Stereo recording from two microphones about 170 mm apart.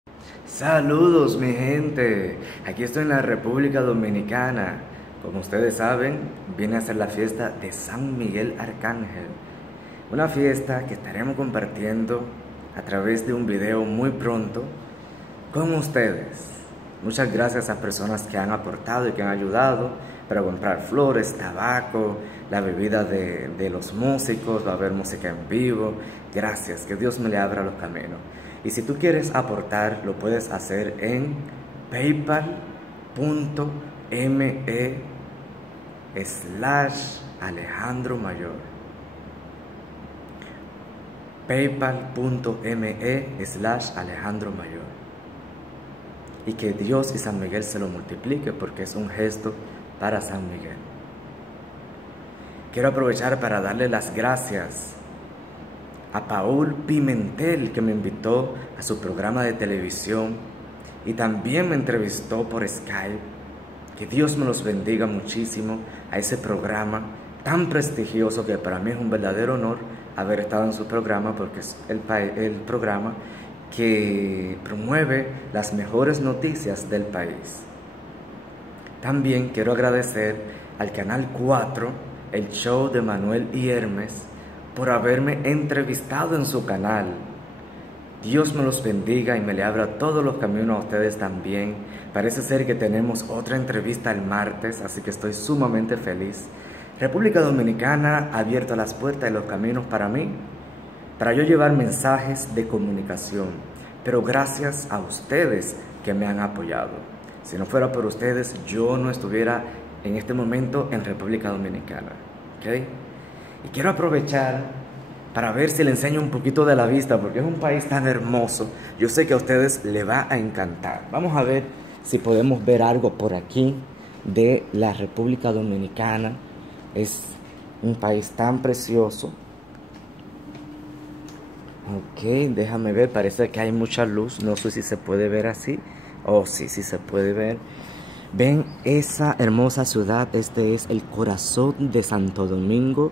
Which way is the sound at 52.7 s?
10° right (ahead or behind).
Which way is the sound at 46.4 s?
15° right (ahead or behind).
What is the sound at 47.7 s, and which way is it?
Speech, 10° right (ahead or behind).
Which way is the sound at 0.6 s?
5° right (ahead or behind).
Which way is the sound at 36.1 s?
15° right (ahead or behind).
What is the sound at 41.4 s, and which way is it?
Speech, 15° right (ahead or behind).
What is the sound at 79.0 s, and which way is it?
Speech, 10° right (ahead or behind).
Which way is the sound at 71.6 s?
15° right (ahead or behind).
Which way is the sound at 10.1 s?
10° right (ahead or behind).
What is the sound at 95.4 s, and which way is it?
A man's voice, 15° right (ahead or behind).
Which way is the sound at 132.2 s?
30° right (ahead or behind).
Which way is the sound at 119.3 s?
15° right (ahead or behind).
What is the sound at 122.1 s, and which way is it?
Speech, 35° right (ahead or behind).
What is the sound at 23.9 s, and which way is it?
Speech, 15° right (ahead or behind).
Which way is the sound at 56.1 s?
10° right (ahead or behind).